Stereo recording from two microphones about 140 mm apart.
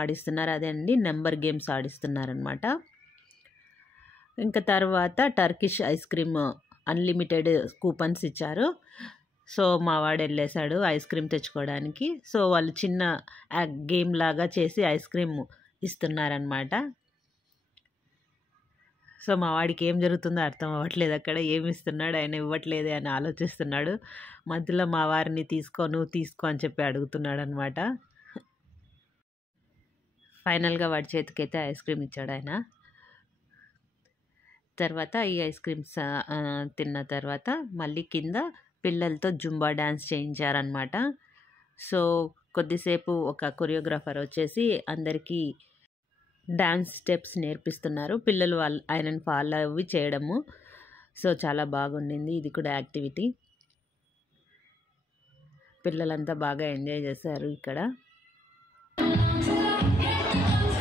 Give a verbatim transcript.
ఆడిస్తున్నారు, అదే అండి number games ఆడిస్తున్నారనమాట. ఇంకా తర్వాత Turkish ice cream unlimited coupons ఇచ్చారు. సో మా వాడు వెళ్ళేసాడు ఐస్ క్రీమ్ తెచ్చుకోవడానికి. సో వాళ్ళు చిన్న గేమ్ లాగా చేసి ఐస్ క్రీమ్ ఇస్తున్నారనమాట. సో మా వాడికి ఏం జరుగుతుందో అర్థం అవ్వట్లేదు, అక్కడ ఏమి ఇస్తున్నాడు ఆయన ఇవ్వట్లేదే అని ఆలోచిస్తున్నాడు. మధ్యలో మా వారిని తీసుకో నువ్వు తీసుకో అని చెప్పి అడుగుతున్నాడు అనమాట. ఫైనల్గా వాడి చేతికైతే ఐస్ క్రీమ్ ఇచ్చాడు ఆయన. తర్వాత ఈ ఐస్ క్రీమ్స్ తిన్న తర్వాత మళ్ళీ కింద పిల్లలతో జుంబా డ్యాన్స్ చేయించారనమాట. సో కొద్దిసేపు ఒక కొరియోగ్రాఫర్ వచ్చేసి అందరికీ డ్యాన్స్ స్టెప్స్ నేర్పిస్తున్నారు, పిల్లలు వాళ్ళు ఆయనను ఫాలో అవి చేయడము. సో చాలా బాగుండింది ఇది కూడా యాక్టివిటీ. పిల్లలంతా బాగా ఎంజాయ్ చేశారు ఇక్కడ.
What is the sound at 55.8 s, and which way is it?
Speech, 15° left (ahead or behind).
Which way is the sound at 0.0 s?
15° left (ahead or behind).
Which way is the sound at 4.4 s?
15° left (ahead or behind).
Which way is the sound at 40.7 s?
15° left (ahead or behind).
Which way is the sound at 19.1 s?
10° left (ahead or behind).